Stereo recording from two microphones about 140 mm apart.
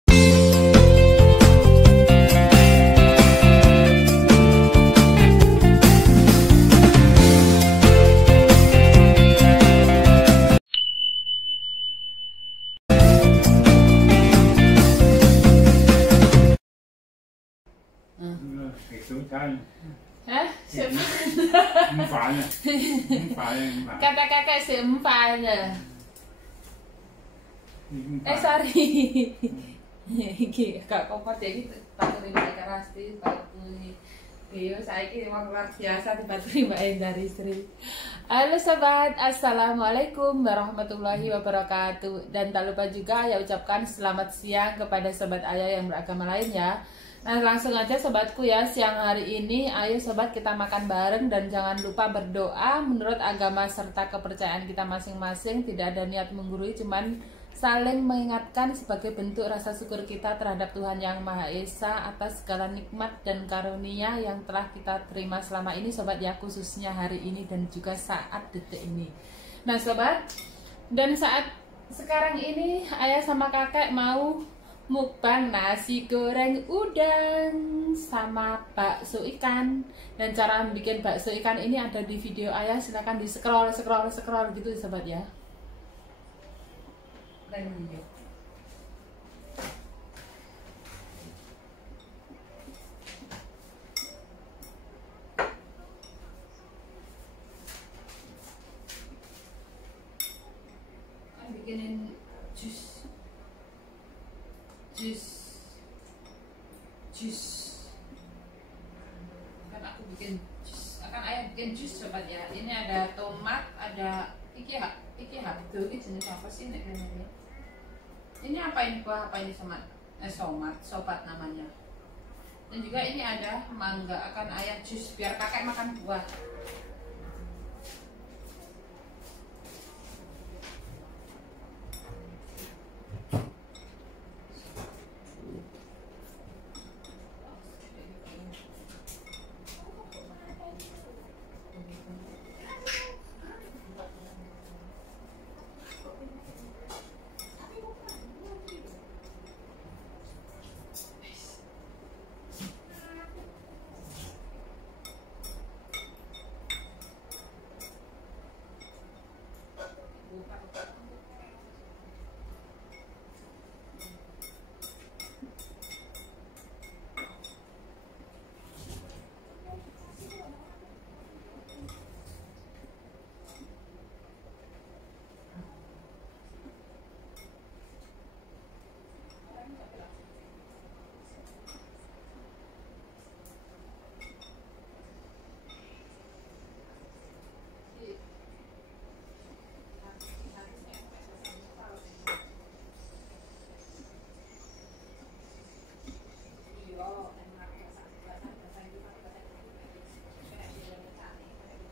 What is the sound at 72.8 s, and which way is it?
A woman's voice, 40° right (ahead or behind).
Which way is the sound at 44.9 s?
30° right (ahead or behind).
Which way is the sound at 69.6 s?
25° right (ahead or behind).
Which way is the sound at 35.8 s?
55° right (ahead or behind).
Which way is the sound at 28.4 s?
35° right (ahead or behind).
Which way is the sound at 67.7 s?
30° right (ahead or behind).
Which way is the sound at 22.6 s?
40° right (ahead or behind).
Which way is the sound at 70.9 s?
40° right (ahead or behind).